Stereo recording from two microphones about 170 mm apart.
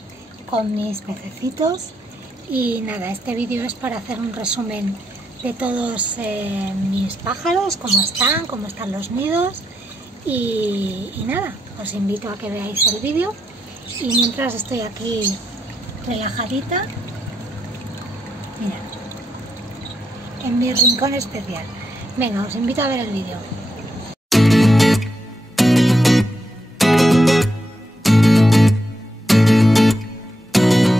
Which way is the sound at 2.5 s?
10° right (ahead or behind).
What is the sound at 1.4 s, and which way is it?
Speech, 20° right (ahead or behind).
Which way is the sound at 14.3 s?
10° right (ahead or behind).